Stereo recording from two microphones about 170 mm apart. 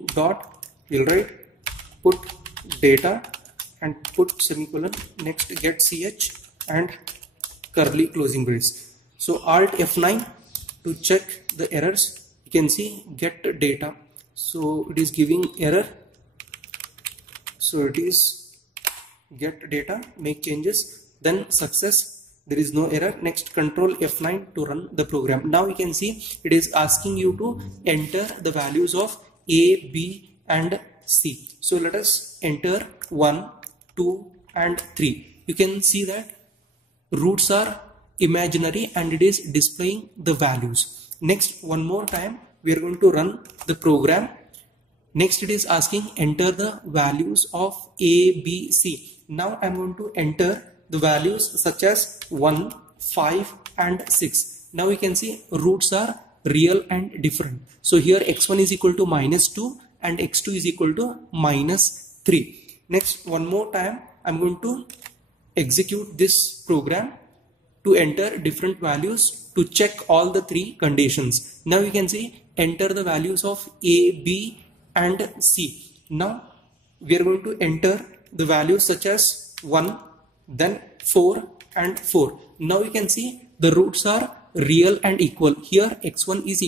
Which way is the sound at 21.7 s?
35° right (ahead or behind).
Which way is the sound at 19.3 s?
45° right (ahead or behind).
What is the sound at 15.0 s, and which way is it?
Speech, 35° right (ahead or behind).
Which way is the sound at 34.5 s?
40° right (ahead or behind).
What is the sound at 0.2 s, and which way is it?
Speech, 40° right (ahead or behind).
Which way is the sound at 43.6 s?
40° right (ahead or behind).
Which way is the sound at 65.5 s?
40° right (ahead or behind).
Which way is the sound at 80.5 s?
40° right (ahead or behind).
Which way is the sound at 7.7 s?
45° right (ahead or behind).